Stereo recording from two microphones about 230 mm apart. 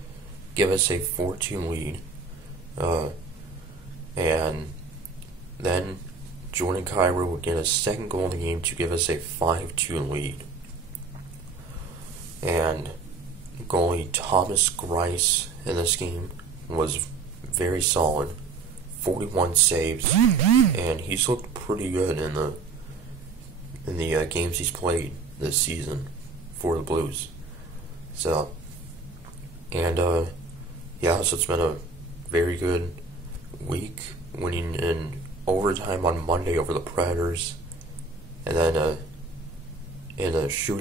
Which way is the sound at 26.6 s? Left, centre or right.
Centre.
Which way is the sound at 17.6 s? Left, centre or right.
Centre.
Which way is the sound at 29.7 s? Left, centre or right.
Centre.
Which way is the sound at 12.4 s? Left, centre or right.
Centre.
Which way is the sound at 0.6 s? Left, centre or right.
Centre.